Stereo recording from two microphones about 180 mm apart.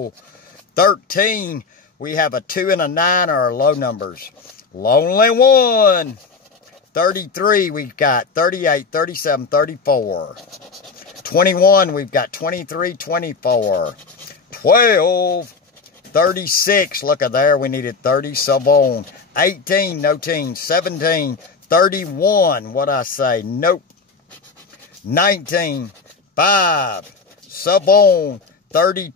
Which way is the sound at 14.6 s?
55° left (ahead or behind).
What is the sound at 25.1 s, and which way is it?
Speech, 55° left (ahead or behind).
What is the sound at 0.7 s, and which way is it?
Speech, 55° left (ahead or behind).